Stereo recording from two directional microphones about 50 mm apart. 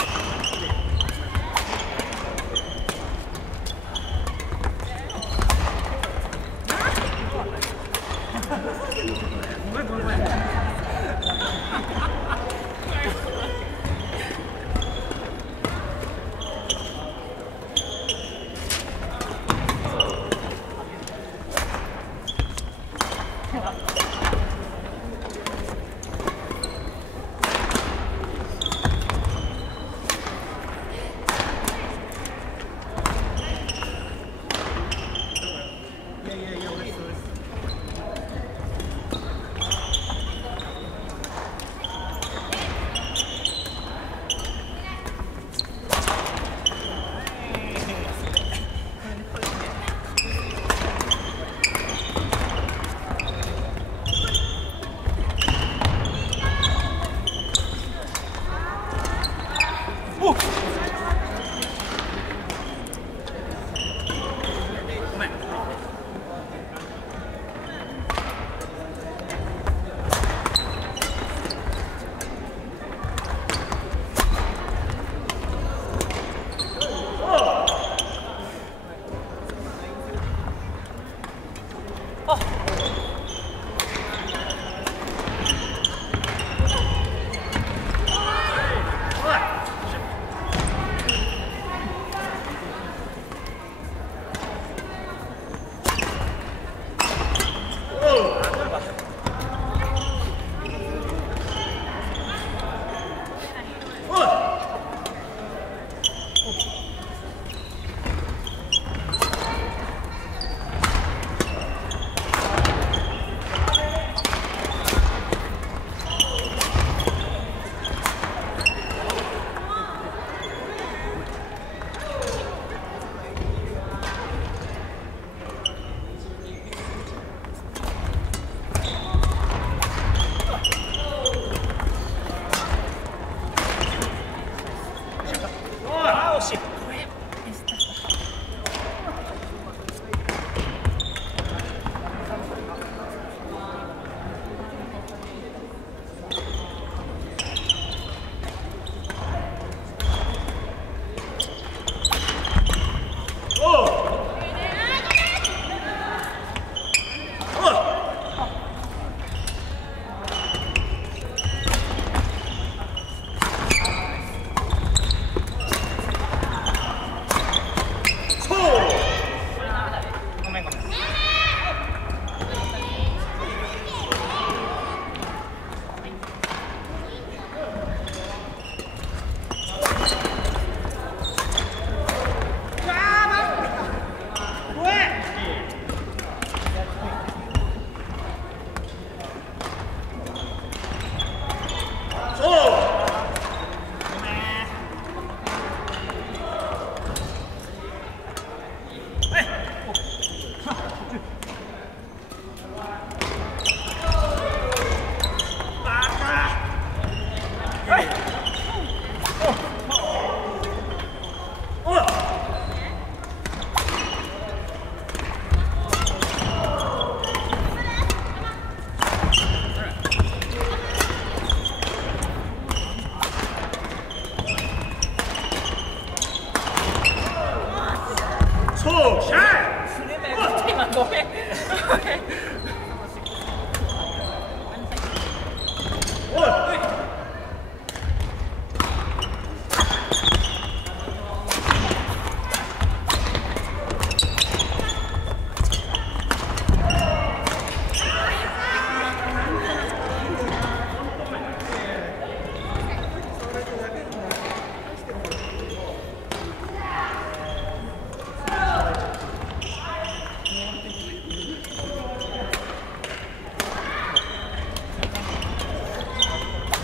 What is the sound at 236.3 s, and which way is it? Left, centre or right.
Basketball bounce, centre.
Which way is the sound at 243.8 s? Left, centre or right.
Centre.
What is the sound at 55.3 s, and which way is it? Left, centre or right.
Basketball bounce, centre.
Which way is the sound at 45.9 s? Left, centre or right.
Centre.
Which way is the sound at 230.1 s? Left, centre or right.
Centre.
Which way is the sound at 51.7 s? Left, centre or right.
Left.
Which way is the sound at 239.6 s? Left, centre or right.
Centre.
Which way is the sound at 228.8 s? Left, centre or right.
Centre.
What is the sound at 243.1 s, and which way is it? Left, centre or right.
Music, right.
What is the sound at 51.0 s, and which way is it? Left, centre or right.
Basketball bounce, centre.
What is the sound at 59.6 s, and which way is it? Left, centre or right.
Basketball bounce, centre.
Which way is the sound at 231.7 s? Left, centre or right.
Right.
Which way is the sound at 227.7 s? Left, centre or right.
Right.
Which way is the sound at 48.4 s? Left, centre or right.
Centre.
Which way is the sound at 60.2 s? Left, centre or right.
Right.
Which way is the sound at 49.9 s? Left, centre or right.
Centre.